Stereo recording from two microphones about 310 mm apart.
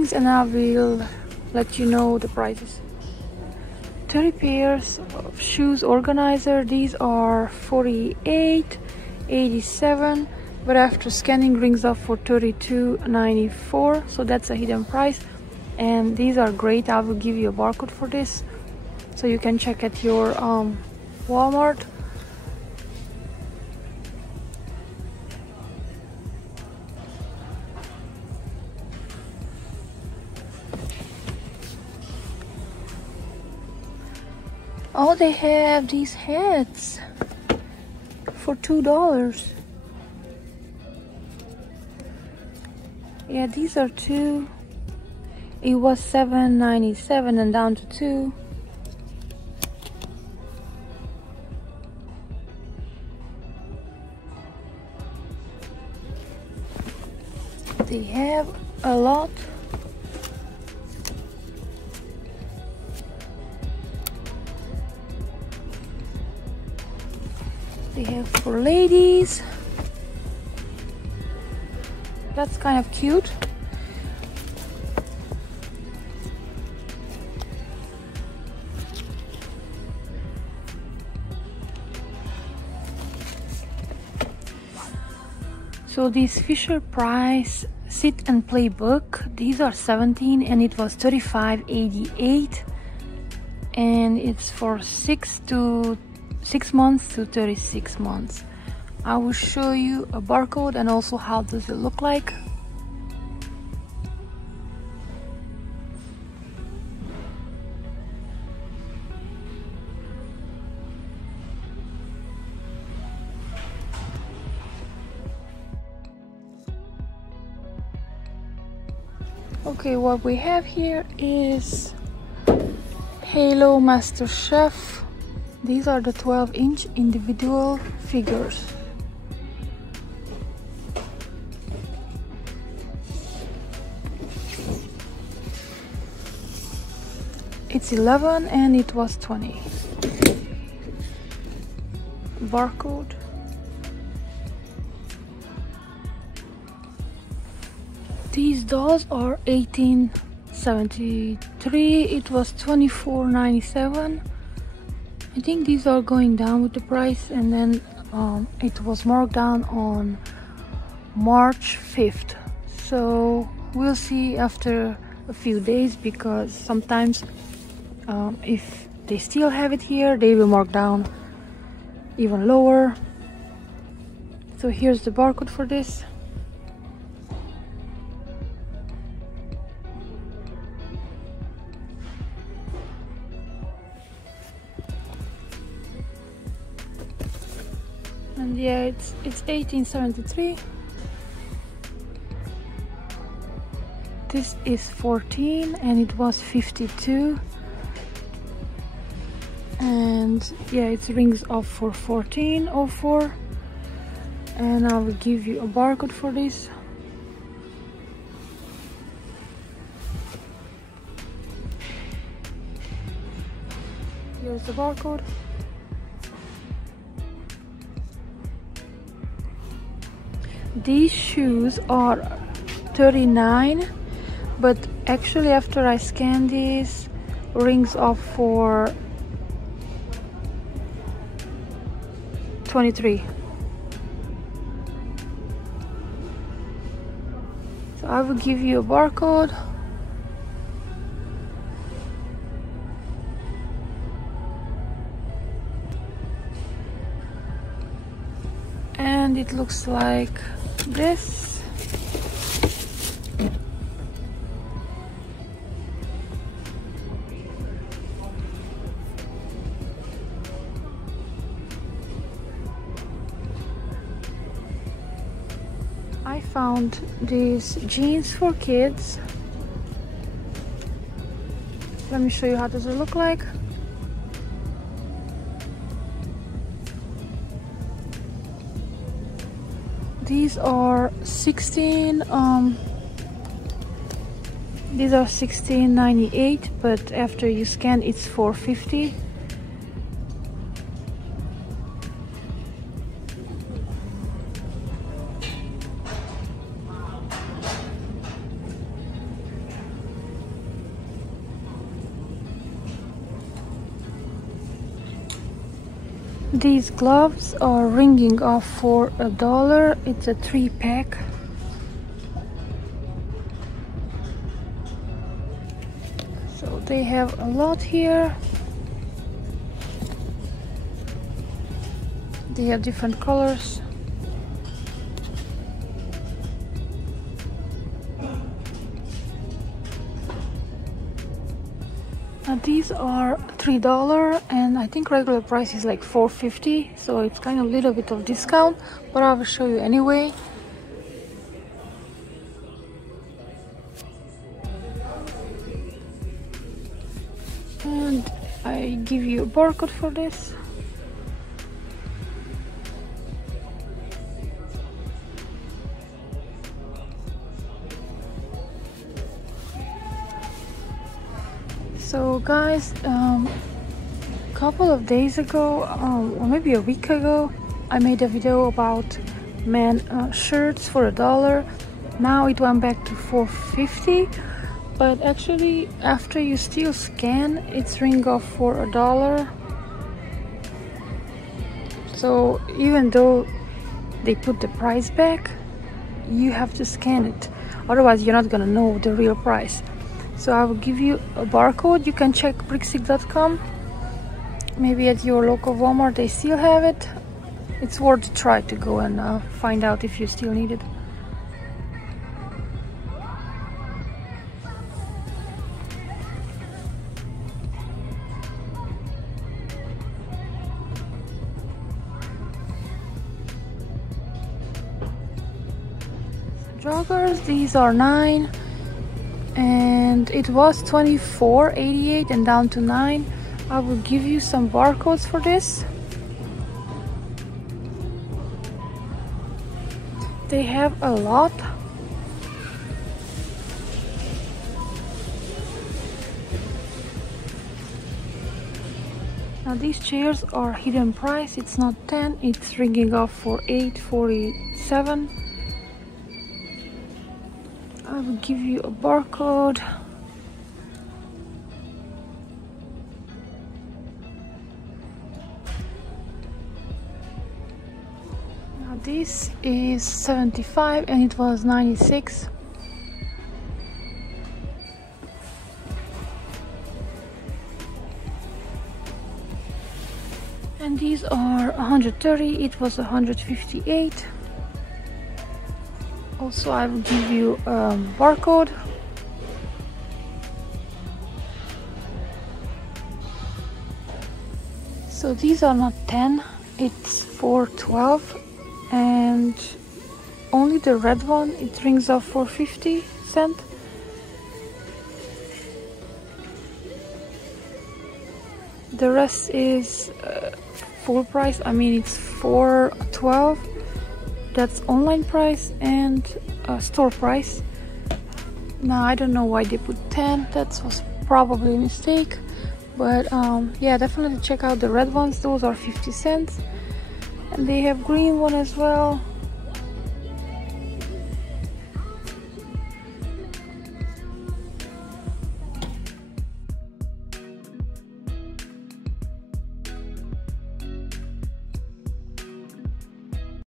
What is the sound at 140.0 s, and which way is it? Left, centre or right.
Music, left.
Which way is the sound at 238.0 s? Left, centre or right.
Centre.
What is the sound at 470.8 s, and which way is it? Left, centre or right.
Speech, centre.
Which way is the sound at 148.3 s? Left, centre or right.
Centre.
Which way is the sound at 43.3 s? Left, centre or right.
Centre.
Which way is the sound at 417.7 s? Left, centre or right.
Centre.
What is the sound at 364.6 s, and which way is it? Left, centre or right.
Speech, centre.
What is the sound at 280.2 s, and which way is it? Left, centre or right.
A woman's voice, centre.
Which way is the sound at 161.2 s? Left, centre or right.
Centre.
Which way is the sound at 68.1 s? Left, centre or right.
Centre.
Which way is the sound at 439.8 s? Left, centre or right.
Centre.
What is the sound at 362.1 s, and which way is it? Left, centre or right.
Speech, centre.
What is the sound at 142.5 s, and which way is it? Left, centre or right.
Speech, centre.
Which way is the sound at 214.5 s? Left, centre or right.
Centre.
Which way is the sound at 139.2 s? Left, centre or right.
Centre.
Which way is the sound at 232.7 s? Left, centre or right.
Centre.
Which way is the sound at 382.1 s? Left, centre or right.
Centre.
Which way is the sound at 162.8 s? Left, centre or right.
Centre.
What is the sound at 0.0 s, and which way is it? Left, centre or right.
Speech, centre.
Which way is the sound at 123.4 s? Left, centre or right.
Centre.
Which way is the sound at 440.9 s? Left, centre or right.
Centre.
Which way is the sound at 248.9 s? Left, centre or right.
Centre.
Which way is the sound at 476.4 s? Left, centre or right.
Centre.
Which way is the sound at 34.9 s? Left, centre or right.
Centre.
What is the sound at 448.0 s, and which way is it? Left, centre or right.
A woman's voice, centre.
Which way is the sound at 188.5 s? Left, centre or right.
Centre.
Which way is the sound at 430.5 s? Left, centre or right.
Centre.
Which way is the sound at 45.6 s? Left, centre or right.
Centre.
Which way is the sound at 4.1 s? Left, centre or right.
Centre.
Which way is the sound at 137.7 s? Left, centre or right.
Centre.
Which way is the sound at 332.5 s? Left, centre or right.
Centre.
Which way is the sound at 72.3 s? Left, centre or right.
Centre.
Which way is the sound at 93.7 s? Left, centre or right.
Centre.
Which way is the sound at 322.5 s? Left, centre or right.
Centre.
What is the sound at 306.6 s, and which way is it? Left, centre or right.
Speech, centre.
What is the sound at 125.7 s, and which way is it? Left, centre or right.
Speech, centre.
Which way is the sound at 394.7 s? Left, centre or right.
Centre.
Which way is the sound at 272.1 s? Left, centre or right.
Centre.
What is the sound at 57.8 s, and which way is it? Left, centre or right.
Speech, centre.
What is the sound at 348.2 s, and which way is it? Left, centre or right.
Speech, centre.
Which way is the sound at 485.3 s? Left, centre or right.
Centre.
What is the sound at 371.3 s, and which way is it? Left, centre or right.
Music, centre.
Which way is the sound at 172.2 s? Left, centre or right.
Centre.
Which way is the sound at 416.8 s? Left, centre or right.
Centre.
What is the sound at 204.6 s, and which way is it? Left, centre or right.
Speech, centre.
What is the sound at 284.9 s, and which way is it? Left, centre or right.
A woman's voice, centre.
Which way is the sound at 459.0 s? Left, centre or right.
Centre.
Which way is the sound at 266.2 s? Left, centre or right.
Centre.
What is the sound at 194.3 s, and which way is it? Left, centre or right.
Speech, centre.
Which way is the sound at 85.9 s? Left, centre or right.
Centre.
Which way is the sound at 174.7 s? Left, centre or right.
Centre.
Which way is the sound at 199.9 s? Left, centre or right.
Centre.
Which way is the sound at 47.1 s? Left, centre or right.
Centre.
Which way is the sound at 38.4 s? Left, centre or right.
Centre.